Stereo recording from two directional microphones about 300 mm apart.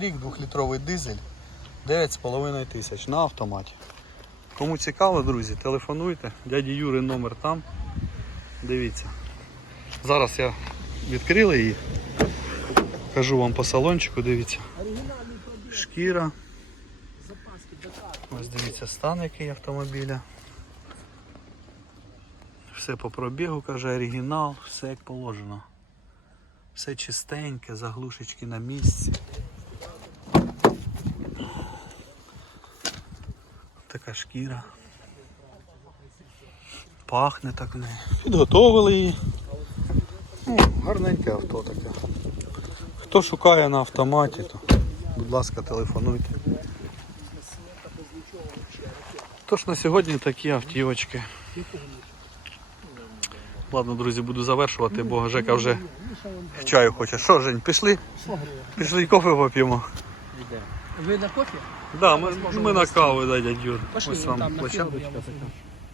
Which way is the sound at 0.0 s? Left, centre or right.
Centre.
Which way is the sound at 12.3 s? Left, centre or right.
Right.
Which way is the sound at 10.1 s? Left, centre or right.
Centre.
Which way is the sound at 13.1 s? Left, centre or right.
Centre.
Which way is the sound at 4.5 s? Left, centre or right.
Centre.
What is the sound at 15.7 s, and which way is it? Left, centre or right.
A man's voice, centre.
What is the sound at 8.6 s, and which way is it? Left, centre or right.
Speech, centre.